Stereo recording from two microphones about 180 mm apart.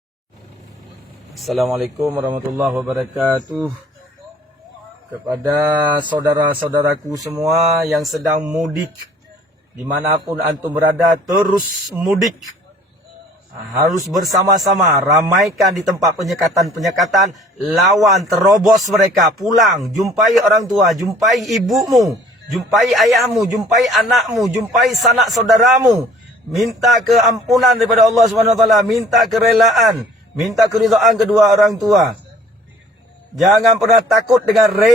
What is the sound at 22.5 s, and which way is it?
A man's voice, centre (ahead or behind).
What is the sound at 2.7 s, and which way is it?
Speech, 15° right (ahead or behind).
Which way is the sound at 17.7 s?
Centre (ahead or behind).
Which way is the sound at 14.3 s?
20° right (ahead or behind).